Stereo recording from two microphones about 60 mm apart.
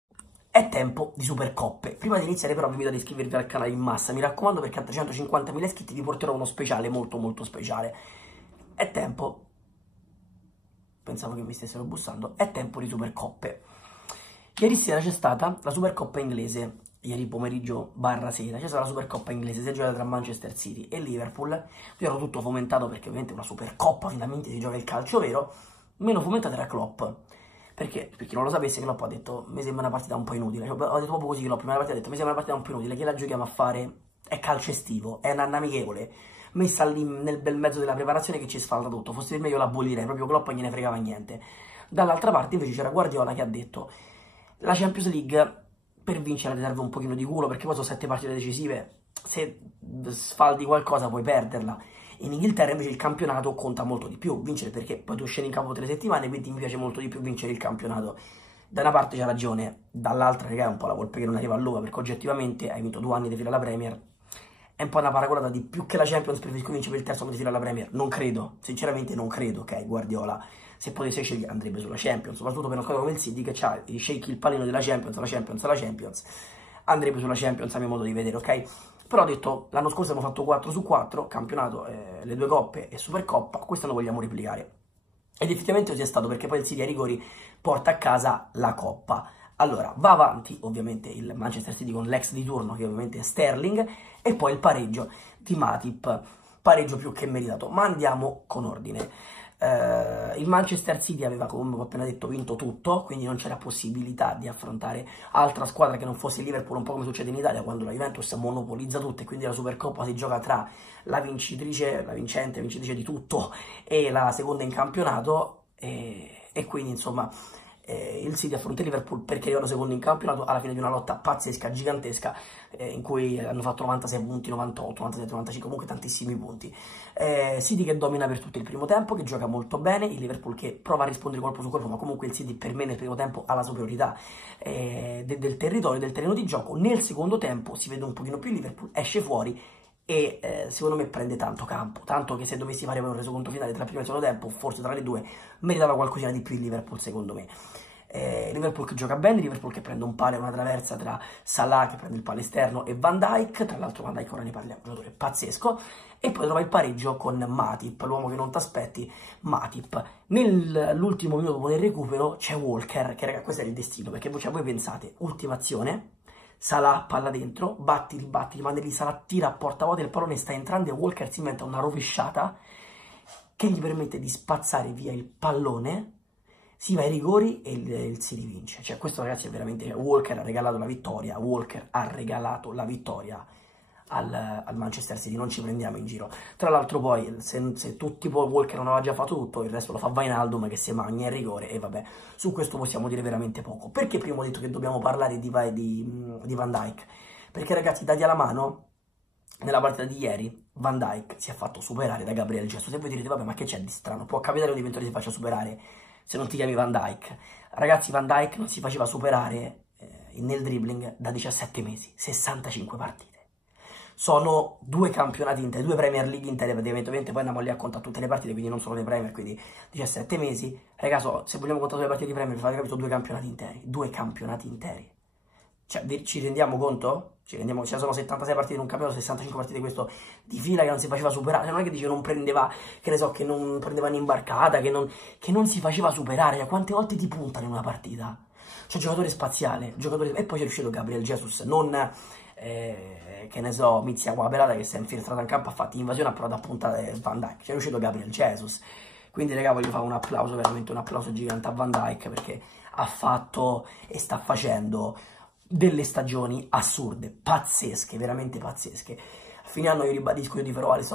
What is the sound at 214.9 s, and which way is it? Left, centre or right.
Speech, left.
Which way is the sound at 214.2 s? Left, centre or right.
Left.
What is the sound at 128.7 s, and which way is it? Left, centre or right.
Speech, left.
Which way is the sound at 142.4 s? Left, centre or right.
Left.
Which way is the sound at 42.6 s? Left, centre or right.
Left.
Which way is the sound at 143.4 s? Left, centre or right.
Left.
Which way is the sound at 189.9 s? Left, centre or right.
Left.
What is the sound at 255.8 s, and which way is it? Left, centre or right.
Speech, left.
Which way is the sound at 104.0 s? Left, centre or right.
Left.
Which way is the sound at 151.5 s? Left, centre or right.
Left.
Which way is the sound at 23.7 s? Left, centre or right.
Left.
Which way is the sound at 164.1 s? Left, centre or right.
Centre.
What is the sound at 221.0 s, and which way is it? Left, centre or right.
A man's voice, left.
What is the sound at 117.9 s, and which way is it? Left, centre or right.
A man's voice, left.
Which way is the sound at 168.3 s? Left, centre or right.
Left.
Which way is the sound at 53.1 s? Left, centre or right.
Left.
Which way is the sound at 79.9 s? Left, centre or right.
Left.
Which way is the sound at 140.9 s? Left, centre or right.
Left.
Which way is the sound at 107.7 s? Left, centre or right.
Left.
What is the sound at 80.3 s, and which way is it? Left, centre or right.
Speech, left.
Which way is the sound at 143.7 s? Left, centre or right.
Left.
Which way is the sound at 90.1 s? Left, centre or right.
Left.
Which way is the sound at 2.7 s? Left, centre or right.
Left.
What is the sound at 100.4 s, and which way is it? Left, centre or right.
Speech, left.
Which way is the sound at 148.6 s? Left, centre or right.
Left.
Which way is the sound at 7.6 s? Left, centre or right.
Left.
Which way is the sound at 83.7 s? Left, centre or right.
Left.